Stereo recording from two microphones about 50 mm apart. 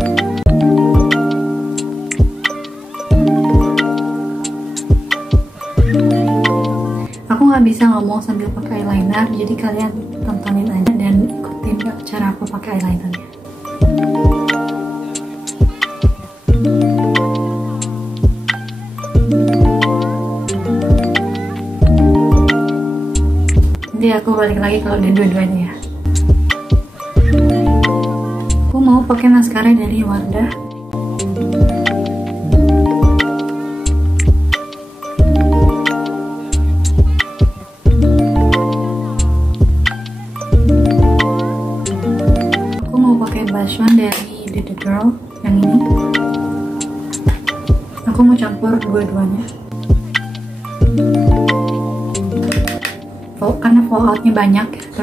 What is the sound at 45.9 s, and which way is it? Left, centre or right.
Music, centre.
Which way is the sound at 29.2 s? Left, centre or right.
Right.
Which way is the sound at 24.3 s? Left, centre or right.
Centre.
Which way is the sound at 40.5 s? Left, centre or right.
Centre.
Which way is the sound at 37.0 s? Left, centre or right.
Centre.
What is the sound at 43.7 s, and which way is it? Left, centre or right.
A woman's voice, centre.